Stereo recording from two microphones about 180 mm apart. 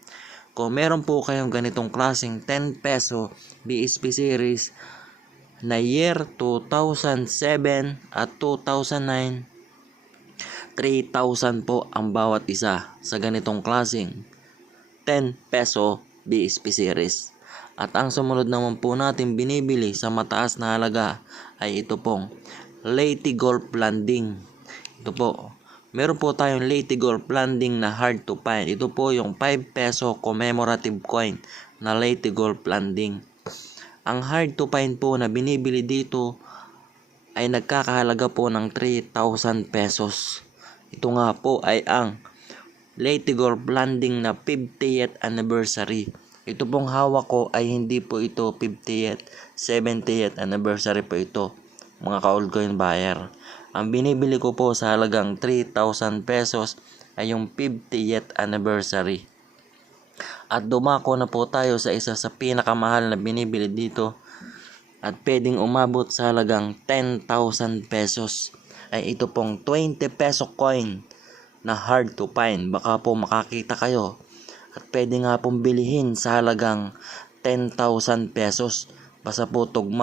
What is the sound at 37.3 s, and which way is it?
A man's voice, 5° right (ahead or behind).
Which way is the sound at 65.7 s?
10° right (ahead or behind).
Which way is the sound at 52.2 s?
Centre (ahead or behind).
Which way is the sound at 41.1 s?
5° right (ahead or behind).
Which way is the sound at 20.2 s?
Centre (ahead or behind).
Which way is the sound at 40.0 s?
10° right (ahead or behind).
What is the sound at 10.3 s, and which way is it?
Speech, 10° right (ahead or behind).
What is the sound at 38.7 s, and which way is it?
A man's voice, 10° right (ahead or behind).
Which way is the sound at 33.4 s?
20° left (ahead or behind).